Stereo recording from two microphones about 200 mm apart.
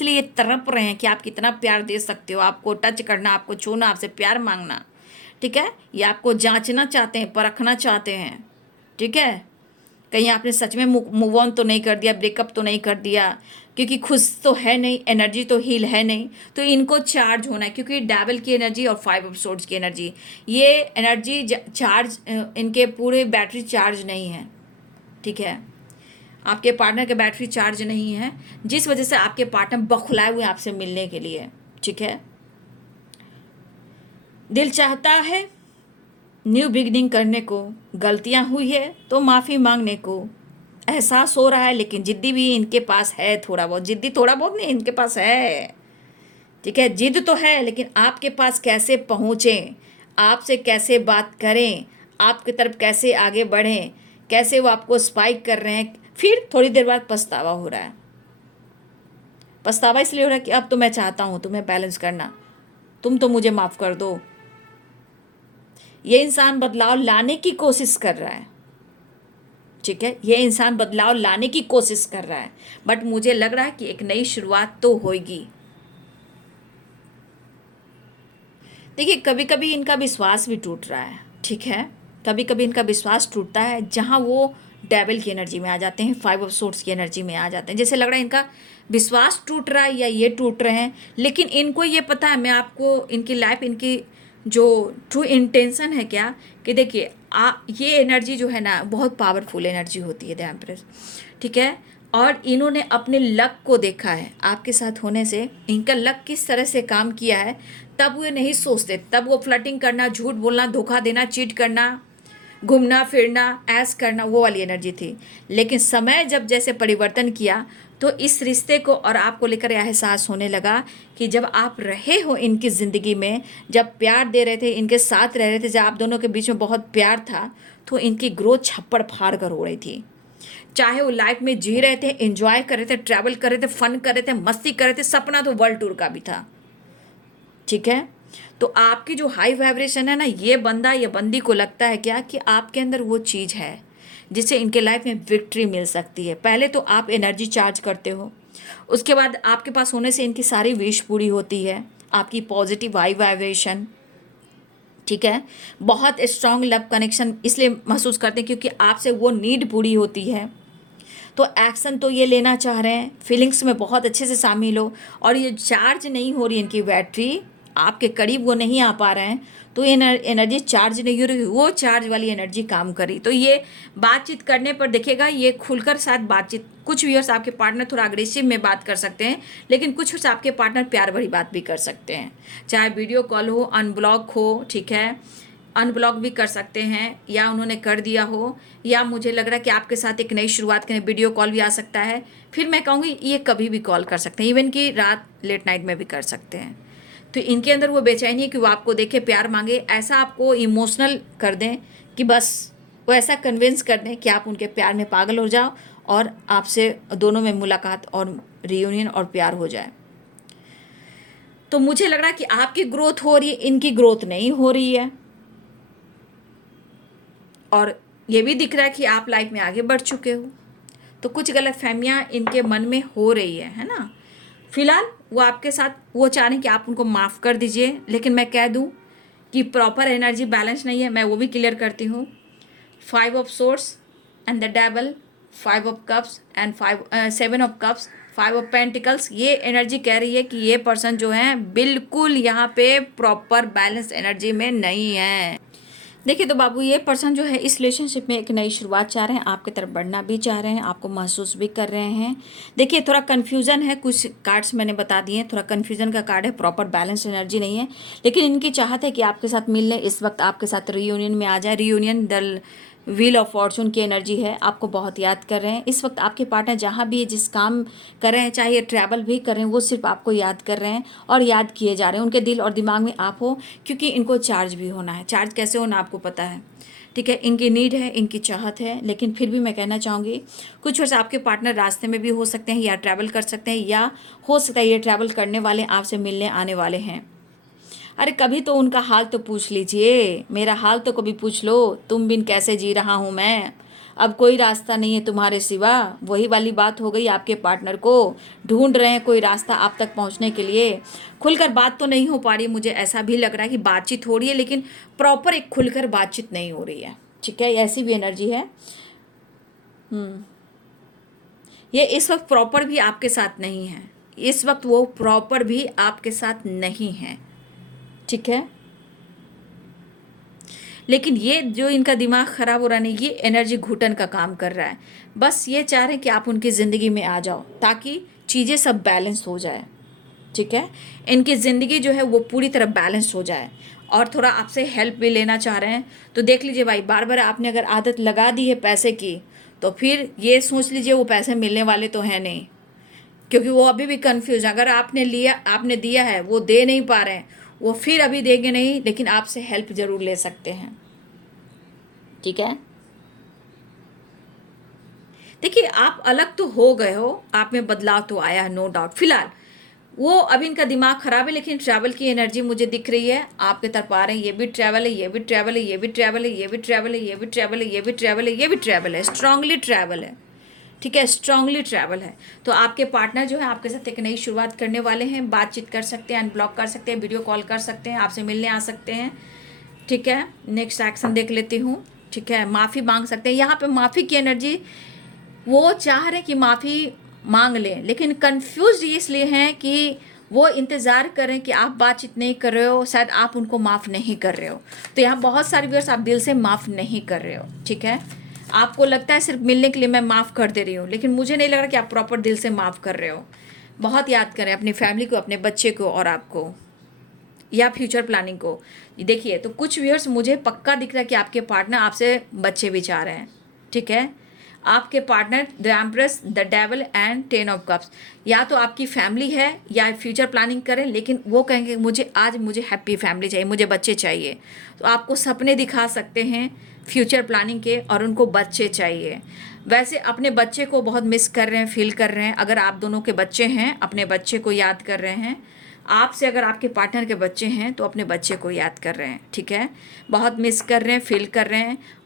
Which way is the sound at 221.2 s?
40° left (ahead or behind).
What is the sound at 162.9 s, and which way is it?
A woman's voice, 35° left (ahead or behind).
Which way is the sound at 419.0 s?
60° left (ahead or behind).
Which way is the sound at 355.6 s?
45° left (ahead or behind).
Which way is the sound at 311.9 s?
30° left (ahead or behind).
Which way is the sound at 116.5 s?
45° left (ahead or behind).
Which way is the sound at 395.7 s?
65° left (ahead or behind).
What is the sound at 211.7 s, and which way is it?
Speech, 50° left (ahead or behind).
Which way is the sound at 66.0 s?
35° left (ahead or behind).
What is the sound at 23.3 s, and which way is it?
A woman's voice, 40° left (ahead or behind).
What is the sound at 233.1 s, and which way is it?
A woman's voice, 65° left (ahead or behind).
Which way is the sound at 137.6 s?
35° left (ahead or behind).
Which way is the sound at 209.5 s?
35° left (ahead or behind).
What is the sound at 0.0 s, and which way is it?
Speech, 40° left (ahead or behind).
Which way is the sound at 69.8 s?
35° left (ahead or behind).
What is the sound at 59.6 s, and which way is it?
Speech, 35° left (ahead or behind).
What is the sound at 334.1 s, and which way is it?
A woman's voice, 50° left (ahead or behind).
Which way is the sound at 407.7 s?
50° left (ahead or behind).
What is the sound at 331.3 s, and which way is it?
A woman's voice, 50° left (ahead or behind).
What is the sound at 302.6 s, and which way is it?
A woman's voice, 45° left (ahead or behind).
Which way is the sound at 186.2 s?
50° left (ahead or behind).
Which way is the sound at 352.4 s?
25° left (ahead or behind).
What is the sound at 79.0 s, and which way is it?
A woman's voice, 40° left (ahead or behind).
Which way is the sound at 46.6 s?
40° left (ahead or behind).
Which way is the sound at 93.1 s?
50° left (ahead or behind).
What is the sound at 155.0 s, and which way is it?
A woman's voice, 40° left (ahead or behind).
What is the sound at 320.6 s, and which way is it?
A woman's voice, 40° left (ahead or behind).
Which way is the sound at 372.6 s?
50° left (ahead or behind).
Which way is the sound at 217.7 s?
50° left (ahead or behind).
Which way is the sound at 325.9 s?
55° left (ahead or behind).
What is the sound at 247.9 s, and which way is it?
Speech, 25° left (ahead or behind).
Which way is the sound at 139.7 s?
40° left (ahead or behind).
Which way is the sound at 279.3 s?
30° left (ahead or behind).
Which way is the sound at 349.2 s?
40° left (ahead or behind).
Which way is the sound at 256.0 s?
40° left (ahead or behind).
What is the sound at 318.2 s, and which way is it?
A woman's voice, 30° left (ahead or behind).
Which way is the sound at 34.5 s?
35° left (ahead or behind).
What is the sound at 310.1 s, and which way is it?
Speech, 25° left (ahead or behind).